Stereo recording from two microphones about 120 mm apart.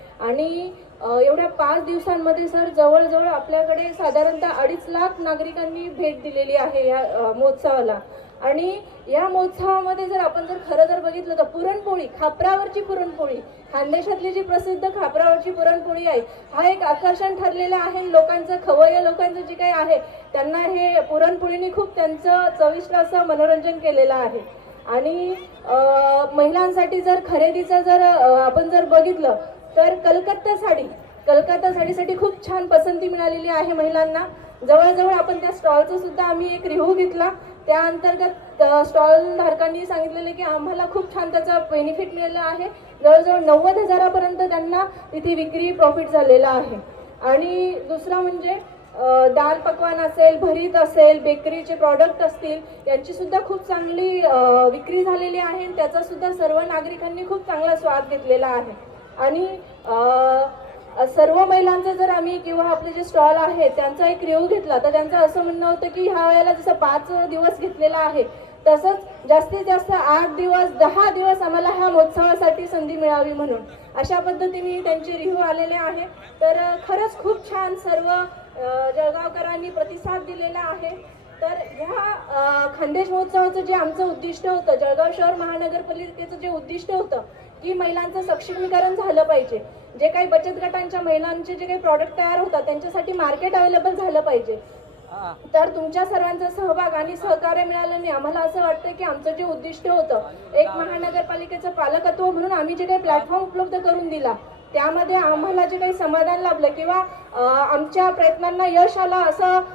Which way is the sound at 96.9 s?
40° right (ahead or behind).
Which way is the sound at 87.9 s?
35° right (ahead or behind).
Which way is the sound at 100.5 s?
40° right (ahead or behind).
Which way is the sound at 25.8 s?
40° right (ahead or behind).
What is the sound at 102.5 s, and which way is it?
A woman's voice, 35° right (ahead or behind).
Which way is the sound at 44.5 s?
40° right (ahead or behind).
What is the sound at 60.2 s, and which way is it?
A woman's voice, 35° right (ahead or behind).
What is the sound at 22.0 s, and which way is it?
Female singing, 40° right (ahead or behind).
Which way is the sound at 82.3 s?
35° right (ahead or behind).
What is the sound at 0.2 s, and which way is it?
A woman's voice, 35° right (ahead or behind).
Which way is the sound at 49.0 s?
40° right (ahead or behind).